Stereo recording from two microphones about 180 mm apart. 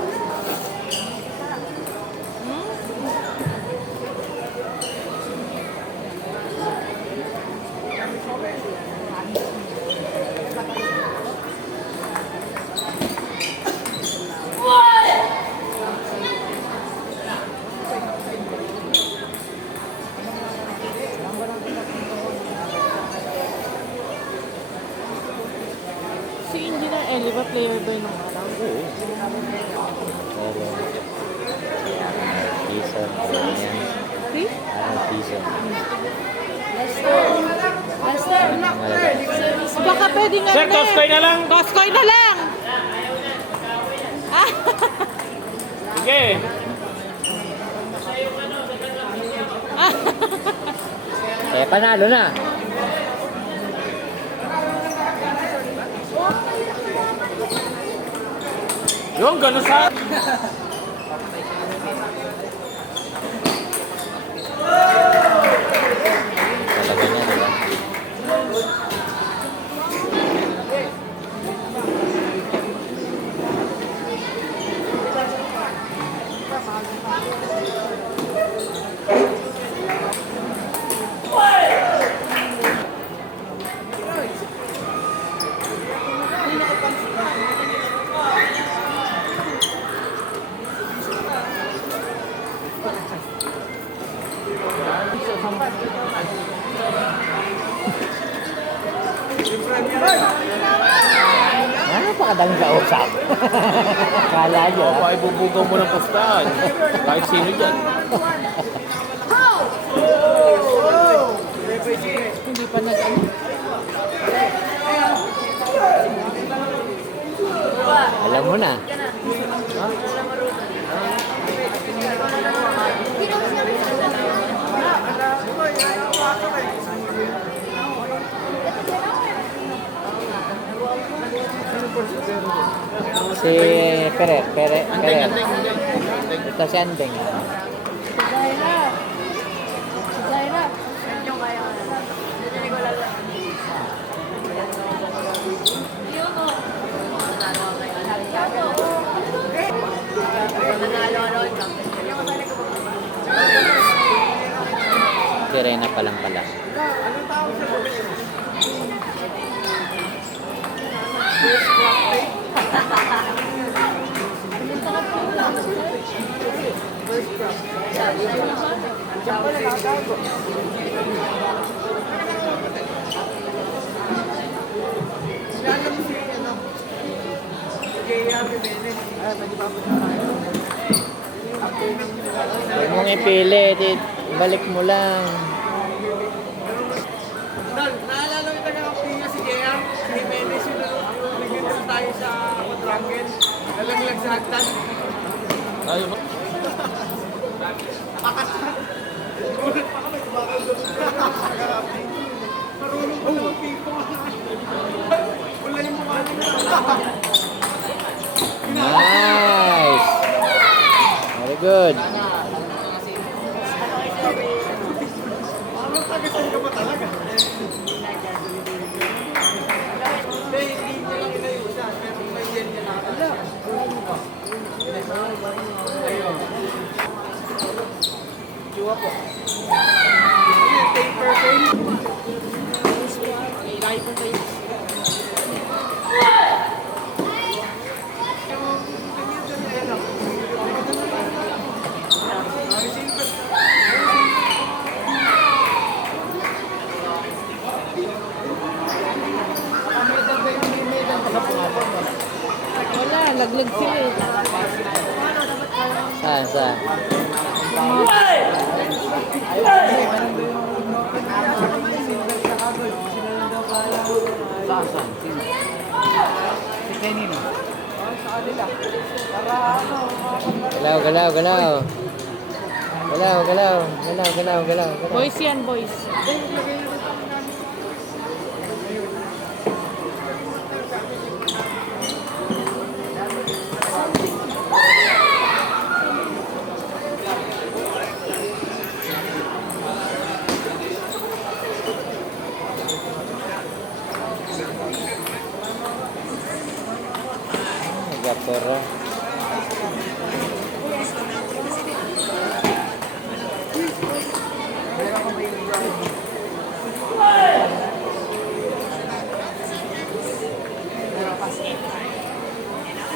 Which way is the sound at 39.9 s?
25° left (ahead or behind).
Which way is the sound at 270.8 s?
20° left (ahead or behind).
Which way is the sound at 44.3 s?
35° left (ahead or behind).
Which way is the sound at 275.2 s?
35° left (ahead or behind).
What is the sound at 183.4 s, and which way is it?
Speech, 20° left (ahead or behind).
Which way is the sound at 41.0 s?
10° left (ahead or behind).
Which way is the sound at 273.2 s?
20° left (ahead or behind).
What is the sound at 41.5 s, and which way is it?
Speech, 30° left (ahead or behind).